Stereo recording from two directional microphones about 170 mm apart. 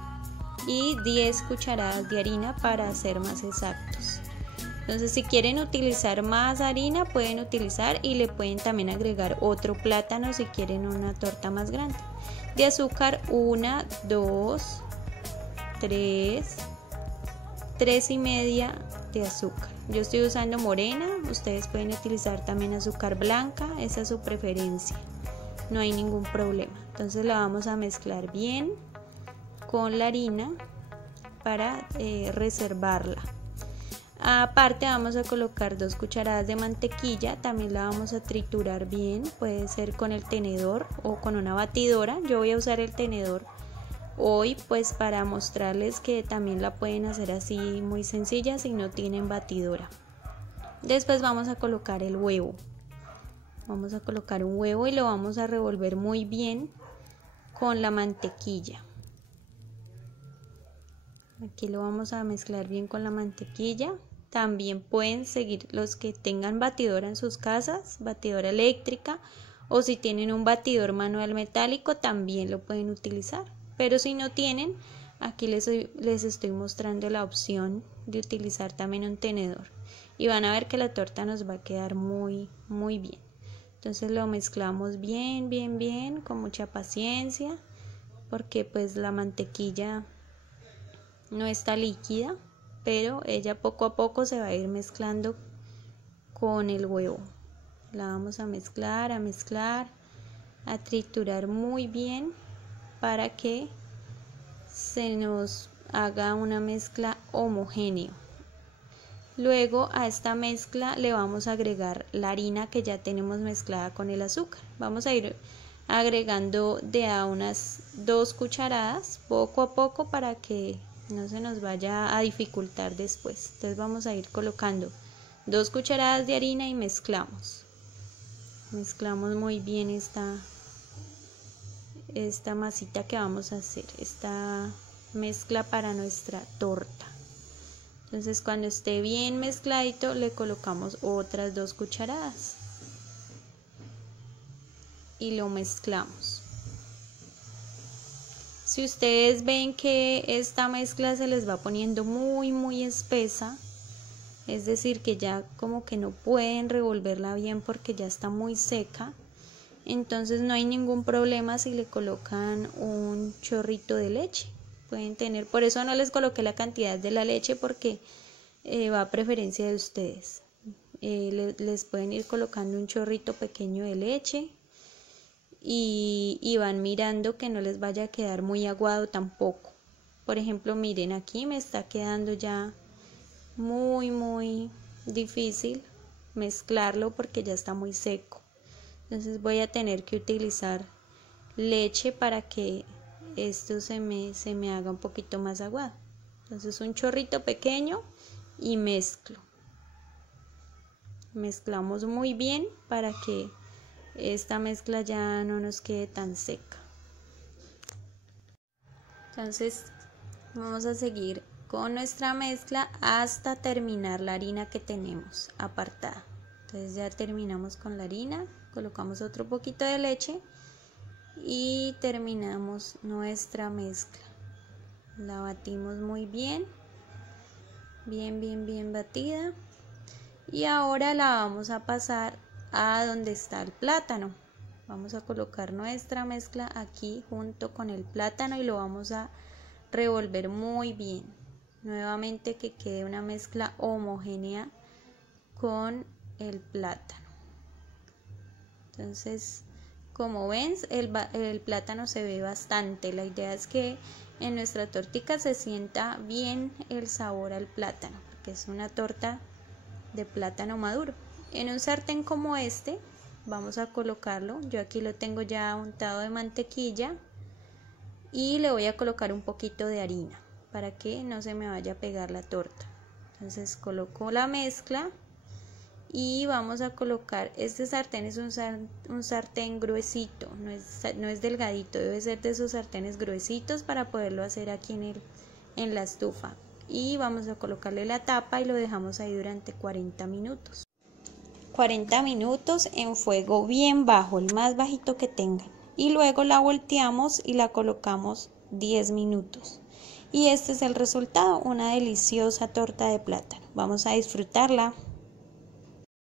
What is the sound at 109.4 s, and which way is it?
Speech, 25° right (ahead or behind).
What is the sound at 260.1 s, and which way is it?
A woman's voice, 20° right (ahead or behind).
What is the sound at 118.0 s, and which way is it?
Speech, 25° right (ahead or behind).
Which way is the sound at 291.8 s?
35° right (ahead or behind).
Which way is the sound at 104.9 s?
25° right (ahead or behind).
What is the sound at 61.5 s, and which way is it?
Speech, 30° right (ahead or behind).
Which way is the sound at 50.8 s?
30° right (ahead or behind).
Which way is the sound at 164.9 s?
30° right (ahead or behind).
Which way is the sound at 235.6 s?
20° right (ahead or behind).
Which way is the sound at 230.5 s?
20° right (ahead or behind).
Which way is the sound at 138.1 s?
30° right (ahead or behind).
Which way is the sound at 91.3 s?
30° right (ahead or behind).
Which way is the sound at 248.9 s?
20° right (ahead or behind).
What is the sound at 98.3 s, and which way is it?
Speech, 25° right (ahead or behind).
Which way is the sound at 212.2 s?
20° right (ahead or behind).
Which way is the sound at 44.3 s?
30° right (ahead or behind).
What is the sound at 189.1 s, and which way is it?
Speech, 25° right (ahead or behind).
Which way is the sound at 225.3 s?
20° right (ahead or behind).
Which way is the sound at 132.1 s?
30° right (ahead or behind).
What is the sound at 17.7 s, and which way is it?
A woman's voice, 30° right (ahead or behind).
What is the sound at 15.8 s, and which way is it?
A woman's voice, 30° right (ahead or behind).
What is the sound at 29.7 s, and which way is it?
A woman's voice, 30° right (ahead or behind).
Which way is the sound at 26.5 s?
35° right (ahead or behind).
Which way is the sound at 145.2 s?
25° right (ahead or behind).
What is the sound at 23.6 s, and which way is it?
A woman's voice, 30° right (ahead or behind).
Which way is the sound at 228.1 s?
20° right (ahead or behind).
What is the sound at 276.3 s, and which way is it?
A woman's voice, 20° right (ahead or behind).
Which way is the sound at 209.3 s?
25° right (ahead or behind).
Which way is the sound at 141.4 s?
25° right (ahead or behind).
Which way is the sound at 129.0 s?
25° right (ahead or behind).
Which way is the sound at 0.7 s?
30° right (ahead or behind).